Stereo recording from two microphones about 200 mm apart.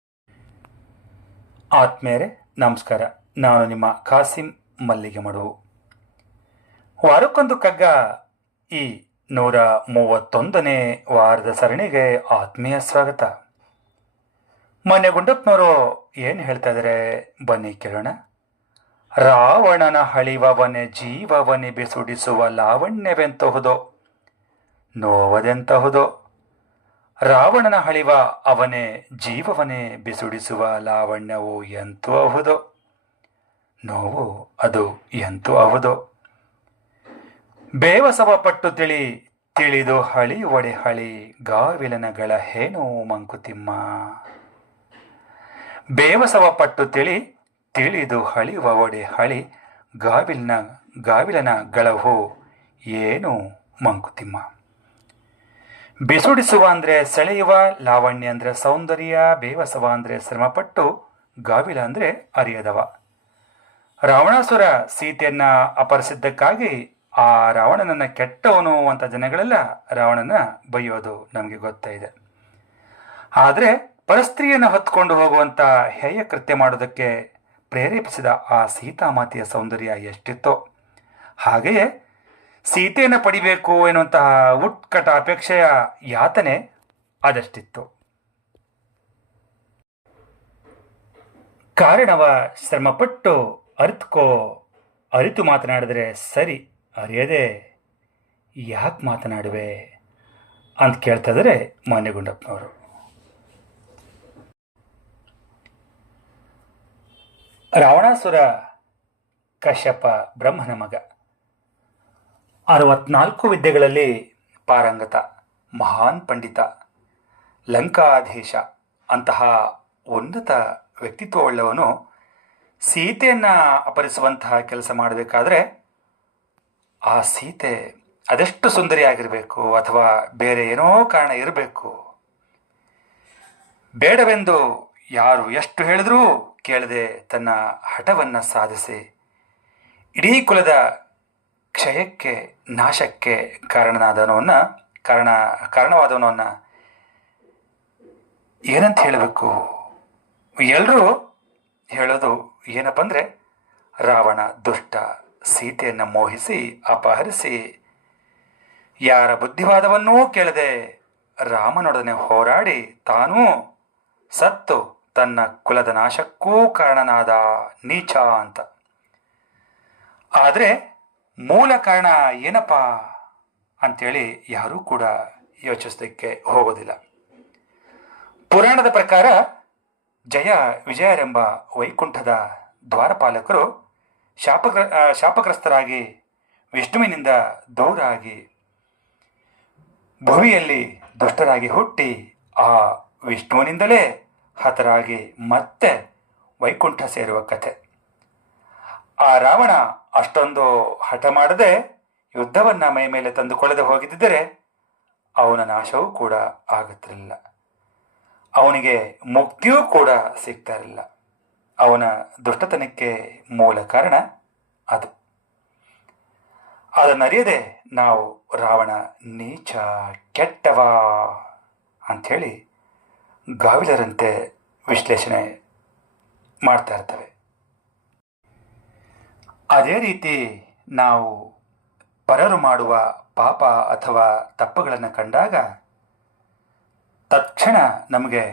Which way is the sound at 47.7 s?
55° right (ahead or behind).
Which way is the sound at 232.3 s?
50° right (ahead or behind).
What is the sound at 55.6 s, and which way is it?
Speech, 55° right (ahead or behind).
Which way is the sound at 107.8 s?
55° right (ahead or behind).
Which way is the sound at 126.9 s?
50° right (ahead or behind).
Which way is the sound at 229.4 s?
50° right (ahead or behind).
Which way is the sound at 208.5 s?
40° right (ahead or behind).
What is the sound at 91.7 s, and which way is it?
Speech, 50° right (ahead or behind).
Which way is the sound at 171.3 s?
50° right (ahead or behind).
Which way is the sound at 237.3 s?
45° right (ahead or behind).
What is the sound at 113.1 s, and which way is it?
Speech, 55° right (ahead or behind).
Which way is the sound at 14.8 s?
55° right (ahead or behind).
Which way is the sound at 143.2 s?
50° right (ahead or behind).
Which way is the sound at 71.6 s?
55° right (ahead or behind).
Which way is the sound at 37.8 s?
55° right (ahead or behind).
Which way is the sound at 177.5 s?
50° right (ahead or behind).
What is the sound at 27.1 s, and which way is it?
A man's voice, 55° right (ahead or behind).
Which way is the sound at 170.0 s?
50° right (ahead or behind).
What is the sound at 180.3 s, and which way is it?
Speech, 45° right (ahead or behind).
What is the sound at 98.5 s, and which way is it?
Speech, 50° right (ahead or behind).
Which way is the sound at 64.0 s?
55° right (ahead or behind).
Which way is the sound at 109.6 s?
55° right (ahead or behind).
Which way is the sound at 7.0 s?
55° right (ahead or behind).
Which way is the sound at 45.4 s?
55° right (ahead or behind).